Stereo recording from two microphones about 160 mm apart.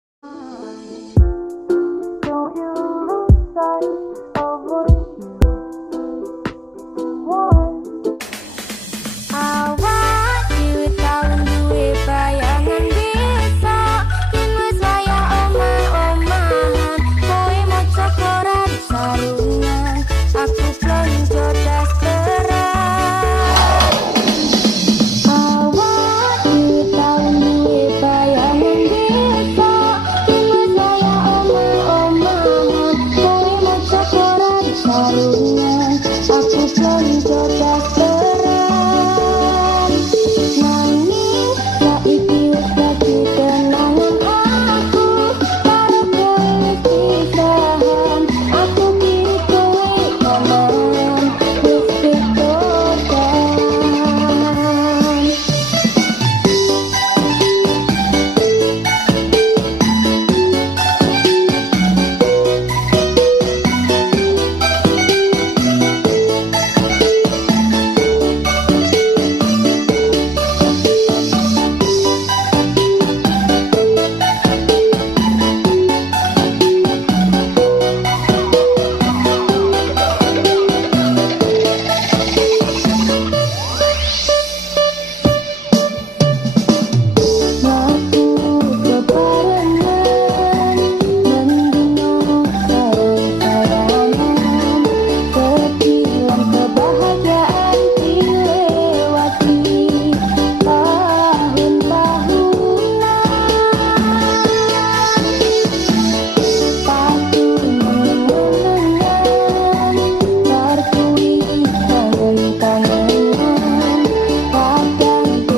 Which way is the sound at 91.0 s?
25° right (ahead or behind).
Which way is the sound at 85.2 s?
20° right (ahead or behind).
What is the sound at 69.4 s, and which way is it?
Music, 20° right (ahead or behind).